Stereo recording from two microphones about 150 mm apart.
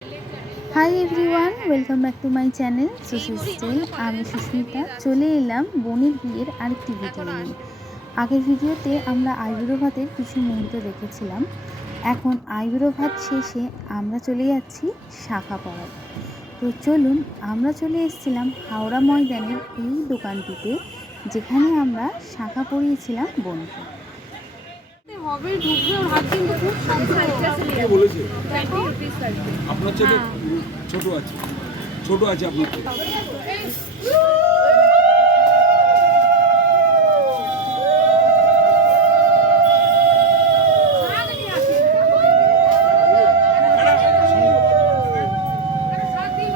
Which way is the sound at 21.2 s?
Centre (ahead or behind).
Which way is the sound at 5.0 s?
Centre (ahead or behind).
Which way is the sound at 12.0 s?
Centre (ahead or behind).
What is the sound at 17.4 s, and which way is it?
Speech, centre (ahead or behind).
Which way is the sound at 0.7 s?
Centre (ahead or behind).